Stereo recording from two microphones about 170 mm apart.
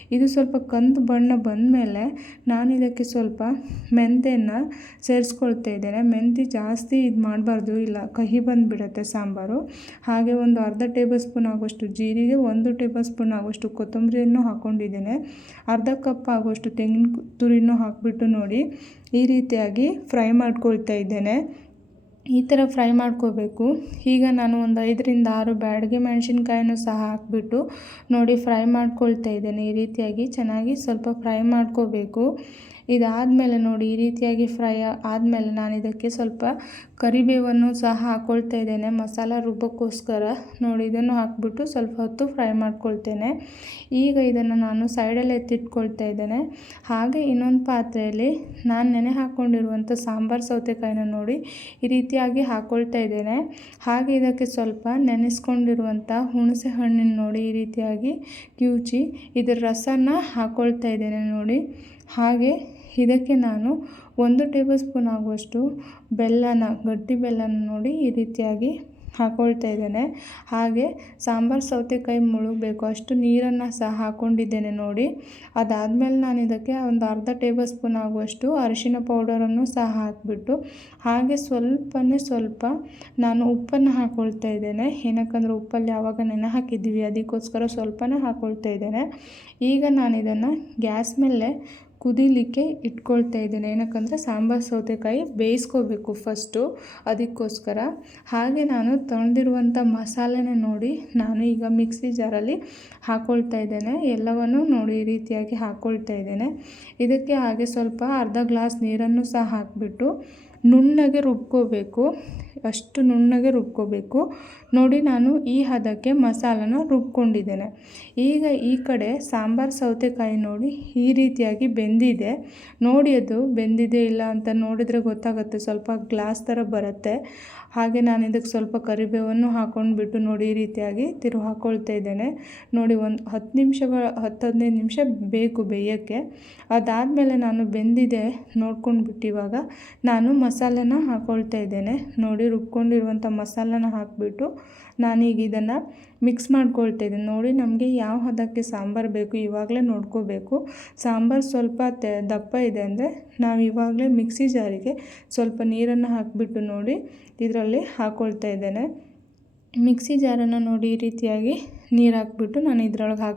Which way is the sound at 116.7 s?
Centre (ahead or behind).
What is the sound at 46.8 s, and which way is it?
A woman's voice, 15° left (ahead or behind).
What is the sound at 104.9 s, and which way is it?
A woman's voice, 20° left (ahead or behind).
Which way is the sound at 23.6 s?
5° right (ahead or behind).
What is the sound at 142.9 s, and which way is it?
A woman's voice, 15° left (ahead or behind).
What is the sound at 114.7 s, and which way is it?
A woman's voice, 5° left (ahead or behind).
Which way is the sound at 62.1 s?
20° left (ahead or behind).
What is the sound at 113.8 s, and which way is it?
A woman's voice, 15° left (ahead or behind).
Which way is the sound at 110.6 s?
10° right (ahead or behind).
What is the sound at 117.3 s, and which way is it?
A woman's voice, 15° left (ahead or behind).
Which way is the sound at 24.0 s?
10° left (ahead or behind).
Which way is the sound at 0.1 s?
10° left (ahead or behind).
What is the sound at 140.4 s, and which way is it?
Speech, 15° left (ahead or behind).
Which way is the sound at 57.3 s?
10° left (ahead or behind).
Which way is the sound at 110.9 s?
5° left (ahead or behind).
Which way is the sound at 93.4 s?
15° left (ahead or behind).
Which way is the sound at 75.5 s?
15° left (ahead or behind).